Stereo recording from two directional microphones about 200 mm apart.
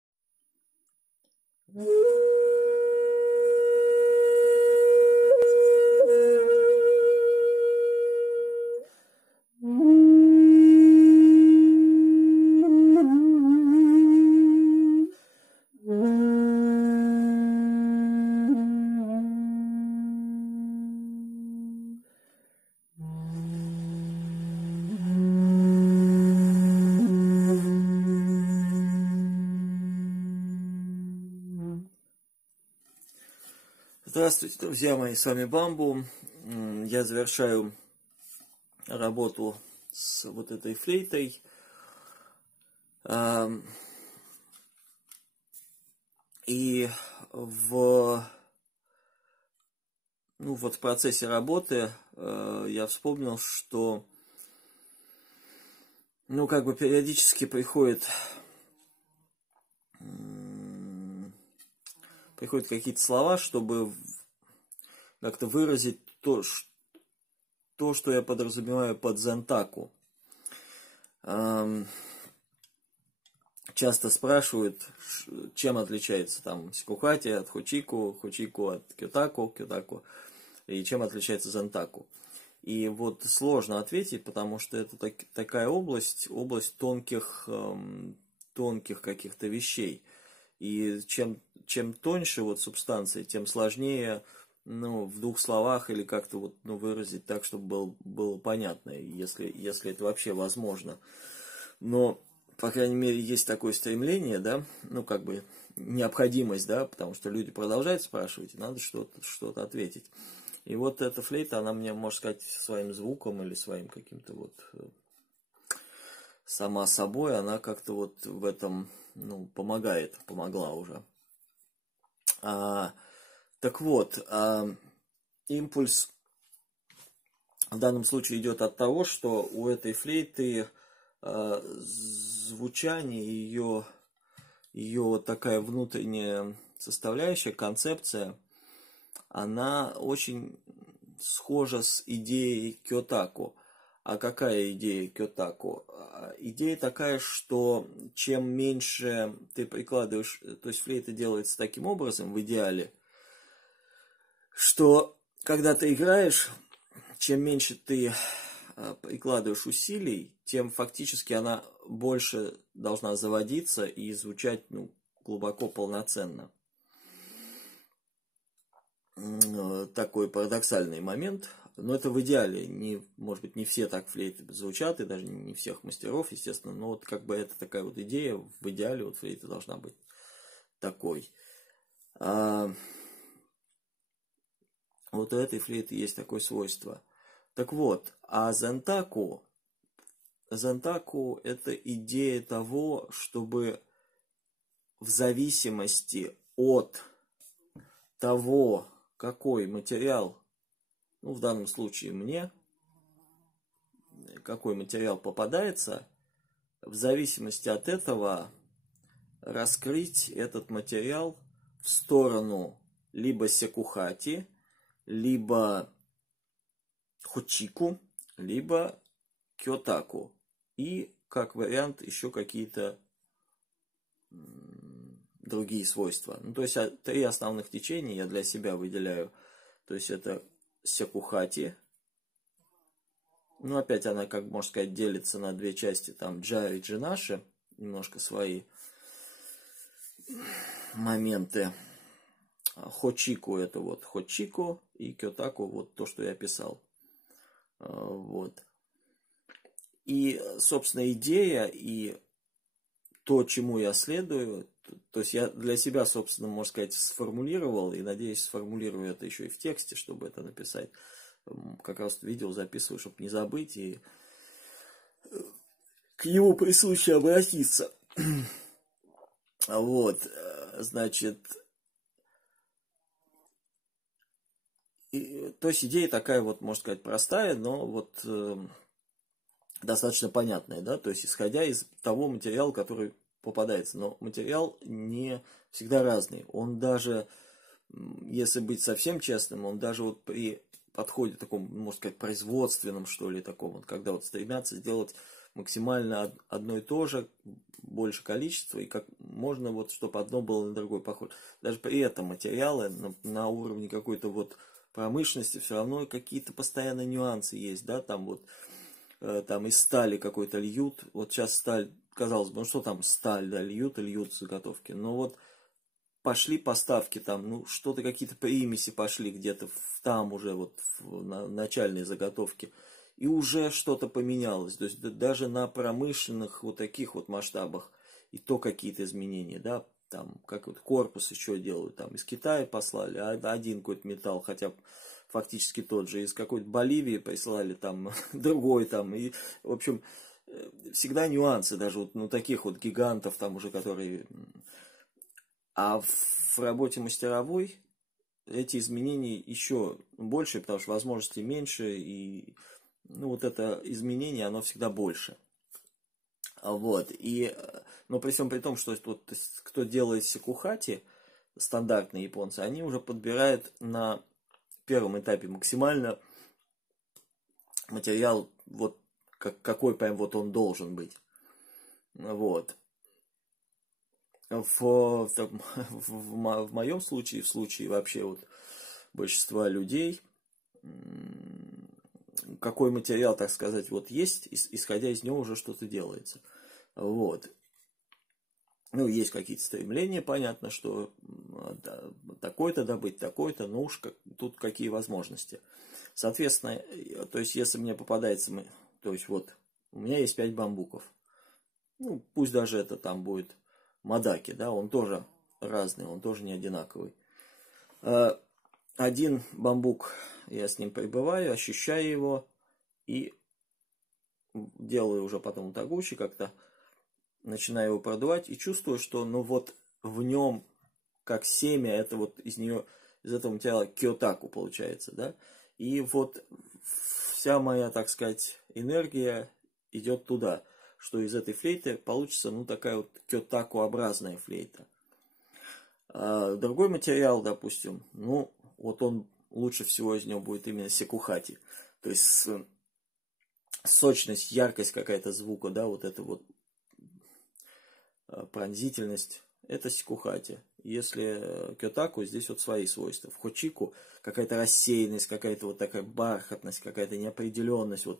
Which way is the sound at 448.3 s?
15° left (ahead or behind).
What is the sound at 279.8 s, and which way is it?
Speech, 15° left (ahead or behind).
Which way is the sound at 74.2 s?
15° left (ahead or behind).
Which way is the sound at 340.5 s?
15° left (ahead or behind).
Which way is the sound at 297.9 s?
15° left (ahead or behind).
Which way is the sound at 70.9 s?
15° left (ahead or behind).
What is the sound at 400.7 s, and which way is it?
Speech, 15° left (ahead or behind).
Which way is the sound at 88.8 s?
15° left (ahead or behind).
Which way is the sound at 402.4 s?
15° left (ahead or behind).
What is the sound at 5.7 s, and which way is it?
Flute, 35° right (ahead or behind).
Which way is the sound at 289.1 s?
15° left (ahead or behind).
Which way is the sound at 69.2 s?
15° left (ahead or behind).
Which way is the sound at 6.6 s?
35° right (ahead or behind).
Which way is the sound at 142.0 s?
15° left (ahead or behind).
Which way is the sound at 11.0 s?
35° left (ahead or behind).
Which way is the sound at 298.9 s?
15° left (ahead or behind).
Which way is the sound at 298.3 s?
40° left (ahead or behind).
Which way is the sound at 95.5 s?
15° left (ahead or behind).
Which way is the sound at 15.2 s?
15° left (ahead or behind).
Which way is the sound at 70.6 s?
40° left (ahead or behind).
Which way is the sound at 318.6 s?
40° left (ahead or behind).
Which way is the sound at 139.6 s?
35° left (ahead or behind).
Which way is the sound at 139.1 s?
15° left (ahead or behind).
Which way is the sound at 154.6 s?
15° left (ahead or behind).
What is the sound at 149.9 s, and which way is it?
Speech, 35° left (ahead or behind).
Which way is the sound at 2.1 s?
35° right (ahead or behind).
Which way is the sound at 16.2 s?
35° right (ahead or behind).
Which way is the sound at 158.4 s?
35° left (ahead or behind).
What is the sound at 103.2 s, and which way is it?
Speech, 40° left (ahead or behind).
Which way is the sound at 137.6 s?
35° left (ahead or behind).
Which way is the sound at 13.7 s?
35° left (ahead or behind).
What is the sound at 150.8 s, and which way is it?
Speech, 15° left (ahead or behind).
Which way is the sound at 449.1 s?
40° left (ahead or behind).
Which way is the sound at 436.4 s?
15° left (ahead or behind).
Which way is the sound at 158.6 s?
15° left (ahead or behind).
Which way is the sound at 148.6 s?
35° left (ahead or behind).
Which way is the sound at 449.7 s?
15° left (ahead or behind).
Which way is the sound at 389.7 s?
15° left (ahead or behind).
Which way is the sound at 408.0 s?
15° left (ahead or behind).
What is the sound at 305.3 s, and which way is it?
Speech, 35° left (ahead or behind).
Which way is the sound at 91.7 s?
15° left (ahead or behind).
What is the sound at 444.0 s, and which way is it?
Speech, 15° left (ahead or behind).